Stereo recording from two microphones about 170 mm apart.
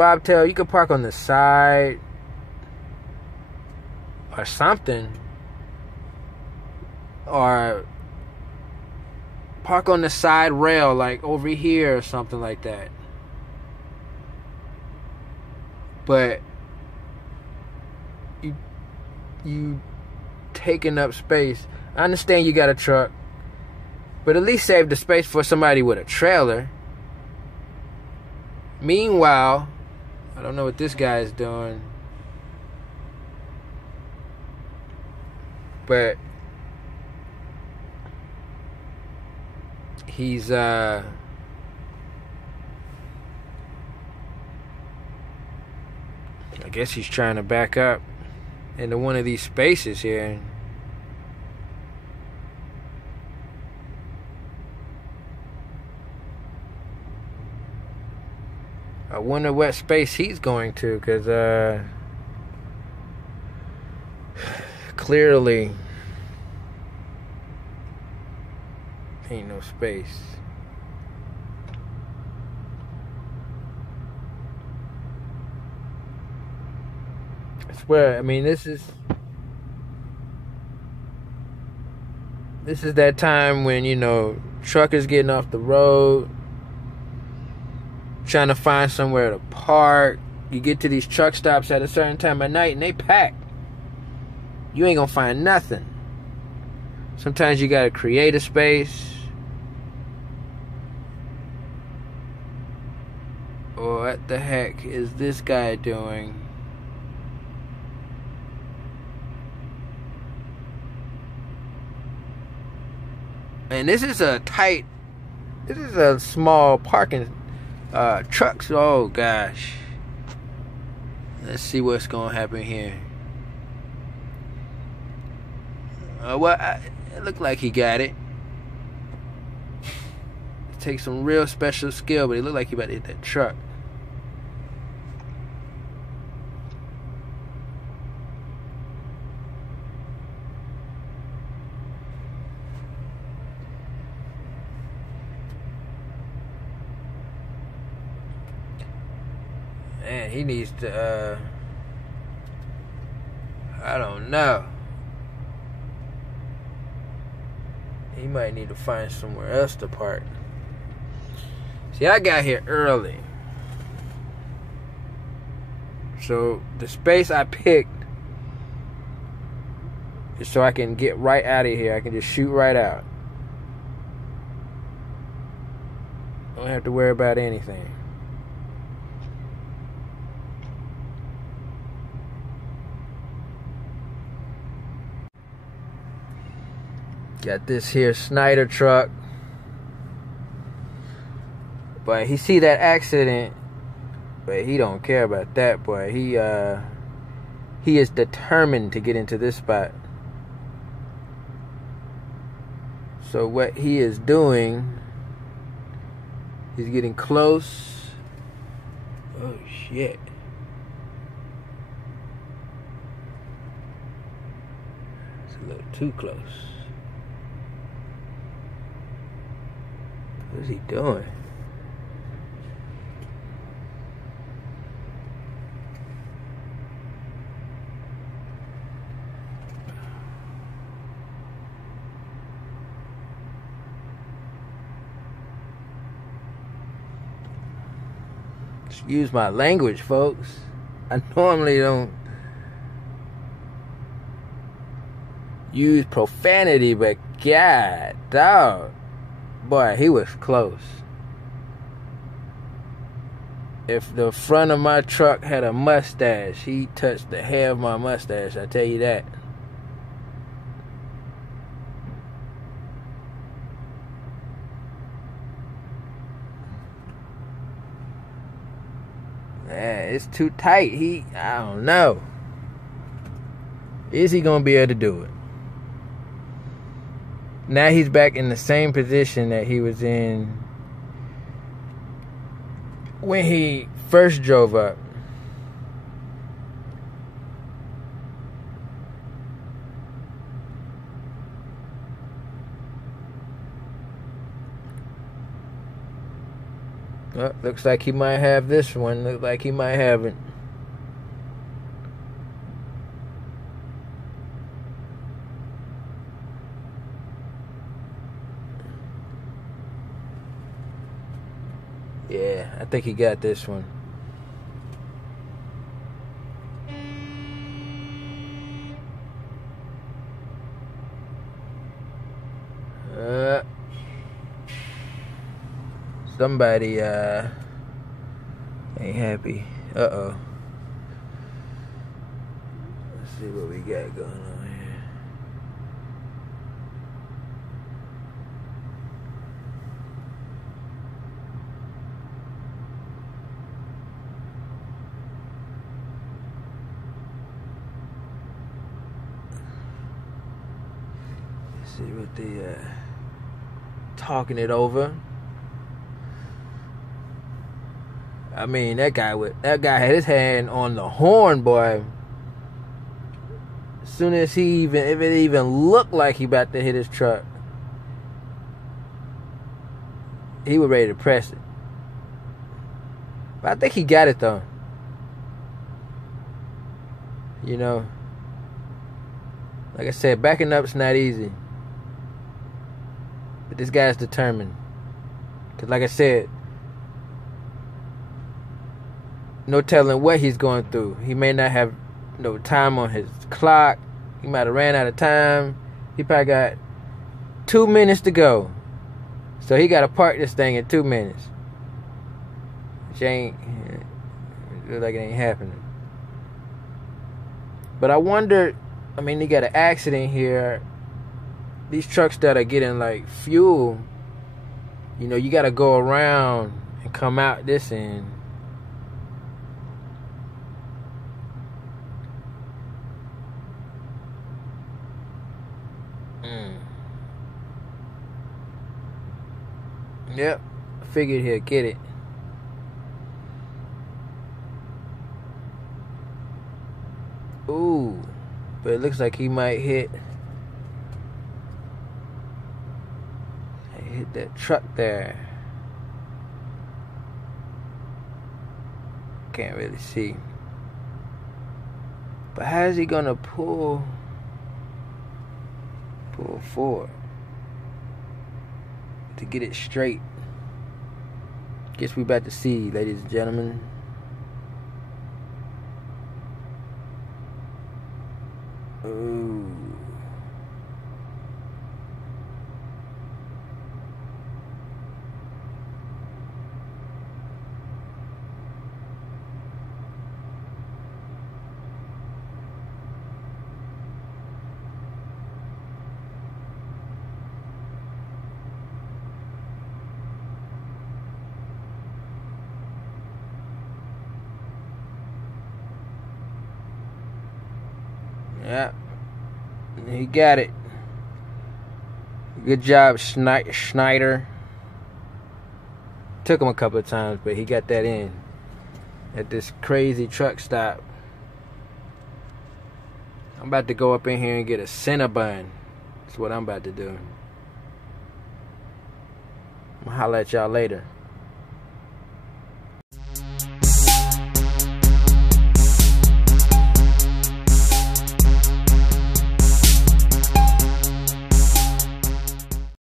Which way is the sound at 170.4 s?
5° left (ahead or behind).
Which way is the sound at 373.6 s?
5° left (ahead or behind).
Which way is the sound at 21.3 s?
20° left (ahead or behind).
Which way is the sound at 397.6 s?
10° left (ahead or behind).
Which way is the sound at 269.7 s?
15° left (ahead or behind).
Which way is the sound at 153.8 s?
Centre (ahead or behind).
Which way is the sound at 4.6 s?
30° left (ahead or behind).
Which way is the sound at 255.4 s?
Centre (ahead or behind).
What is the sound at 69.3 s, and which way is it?
Speech, centre (ahead or behind).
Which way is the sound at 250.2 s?
Centre (ahead or behind).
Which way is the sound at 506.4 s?
10° left (ahead or behind).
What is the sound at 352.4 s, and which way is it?
Speech, 5° left (ahead or behind).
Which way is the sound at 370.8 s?
15° left (ahead or behind).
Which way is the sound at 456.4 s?
10° right (ahead or behind).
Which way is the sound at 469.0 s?
20° left (ahead or behind).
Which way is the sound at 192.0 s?
5° left (ahead or behind).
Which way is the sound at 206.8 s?
10° left (ahead or behind).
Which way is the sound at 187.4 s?
5° left (ahead or behind).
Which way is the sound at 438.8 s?
5° left (ahead or behind).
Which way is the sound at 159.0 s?
10° right (ahead or behind).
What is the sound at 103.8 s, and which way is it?
Speech, 5° left (ahead or behind).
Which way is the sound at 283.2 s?
10° left (ahead or behind).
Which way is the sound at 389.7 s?
5° left (ahead or behind).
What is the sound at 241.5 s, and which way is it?
Speech, 15° left (ahead or behind).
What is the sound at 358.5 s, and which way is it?
Speech, 15° left (ahead or behind).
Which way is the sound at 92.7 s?
35° left (ahead or behind).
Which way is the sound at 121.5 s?
5° right (ahead or behind).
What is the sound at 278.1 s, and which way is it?
Speech, 5° left (ahead or behind).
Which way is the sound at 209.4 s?
40° left (ahead or behind).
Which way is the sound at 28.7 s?
Centre (ahead or behind).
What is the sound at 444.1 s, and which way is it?
Speech, 10° left (ahead or behind).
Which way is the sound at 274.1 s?
10° left (ahead or behind).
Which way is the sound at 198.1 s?
5° left (ahead or behind).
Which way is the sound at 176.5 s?
35° left (ahead or behind).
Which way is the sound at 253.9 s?
25° left (ahead or behind).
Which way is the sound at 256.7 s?
20° left (ahead or behind).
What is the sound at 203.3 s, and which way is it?
Speech, 10° left (ahead or behind).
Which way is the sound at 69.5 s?
5° right (ahead or behind).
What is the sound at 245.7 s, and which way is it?
Speech, 30° left (ahead or behind).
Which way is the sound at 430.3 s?
Centre (ahead or behind).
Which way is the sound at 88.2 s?
Centre (ahead or behind).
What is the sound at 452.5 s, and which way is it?
Speech, 5° left (ahead or behind).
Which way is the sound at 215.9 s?
40° left (ahead or behind).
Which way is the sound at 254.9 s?
25° left (ahead or behind).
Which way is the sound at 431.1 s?
10° right (ahead or behind).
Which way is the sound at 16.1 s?
5° left (ahead or behind).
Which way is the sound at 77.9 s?
5° left (ahead or behind).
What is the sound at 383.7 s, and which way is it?
Speech, 5° left (ahead or behind).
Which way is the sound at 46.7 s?
Centre (ahead or behind).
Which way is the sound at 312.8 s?
5° right (ahead or behind).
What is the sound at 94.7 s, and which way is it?
Speech, 30° left (ahead or behind).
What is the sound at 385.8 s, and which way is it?
Speech, 5° left (ahead or behind).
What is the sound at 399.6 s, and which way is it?
Speech, 10° left (ahead or behind).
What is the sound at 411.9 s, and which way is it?
Speech, 5° right (ahead or behind).